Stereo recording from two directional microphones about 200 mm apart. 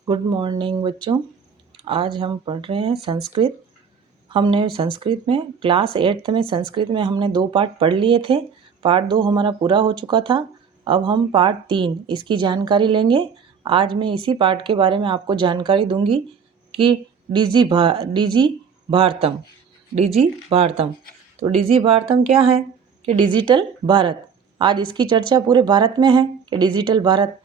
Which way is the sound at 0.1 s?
25° right (ahead or behind).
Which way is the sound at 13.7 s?
25° right (ahead or behind).